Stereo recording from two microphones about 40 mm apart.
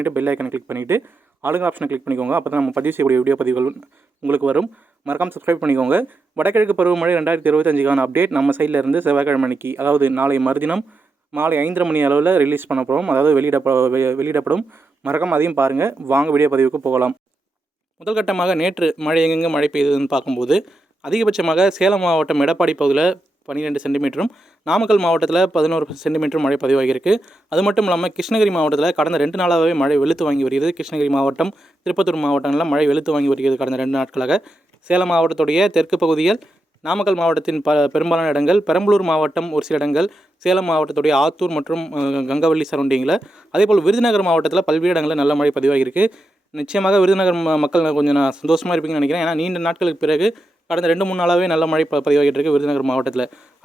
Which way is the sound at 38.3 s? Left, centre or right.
Centre.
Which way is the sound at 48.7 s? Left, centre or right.
Centre.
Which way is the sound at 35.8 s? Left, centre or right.
Centre.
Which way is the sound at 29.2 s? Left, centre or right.
Centre.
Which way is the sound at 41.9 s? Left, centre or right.
Centre.